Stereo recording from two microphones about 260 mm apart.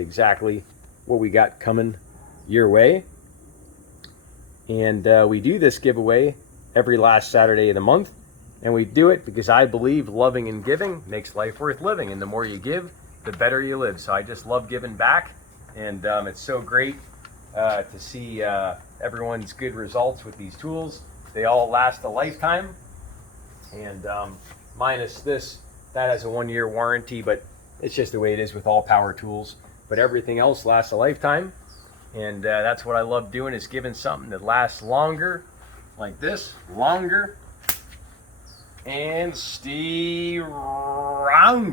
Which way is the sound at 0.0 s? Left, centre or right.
Centre.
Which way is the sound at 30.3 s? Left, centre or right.
Left.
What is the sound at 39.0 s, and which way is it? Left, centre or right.
Speech, centre.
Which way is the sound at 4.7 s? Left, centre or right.
Left.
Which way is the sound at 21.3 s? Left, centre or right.
Centre.